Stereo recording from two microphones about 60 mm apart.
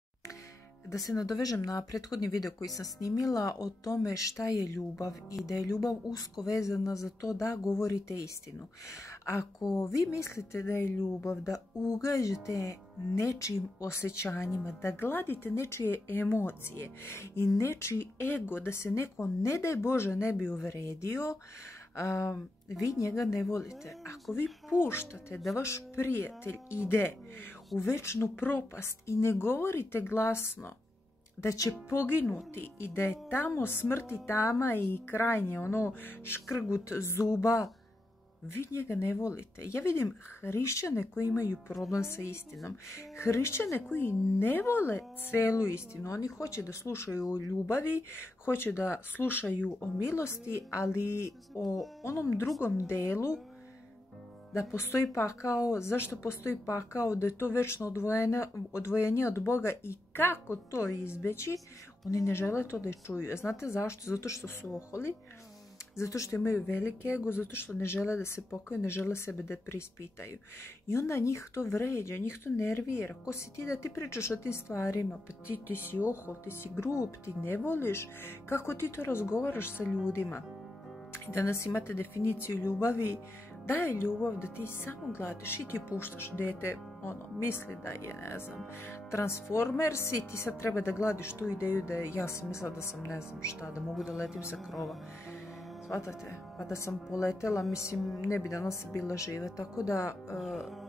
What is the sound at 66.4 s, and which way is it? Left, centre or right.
Speech, left.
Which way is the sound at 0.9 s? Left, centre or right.
Left.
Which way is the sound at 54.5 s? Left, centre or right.
Left.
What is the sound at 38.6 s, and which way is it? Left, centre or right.
A woman's voice, left.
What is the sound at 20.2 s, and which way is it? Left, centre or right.
Speech, left.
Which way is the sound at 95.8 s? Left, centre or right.
Left.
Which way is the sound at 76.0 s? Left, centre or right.
Left.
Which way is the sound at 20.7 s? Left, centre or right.
Left.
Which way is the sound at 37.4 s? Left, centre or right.
Left.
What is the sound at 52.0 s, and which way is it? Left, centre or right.
Speech, left.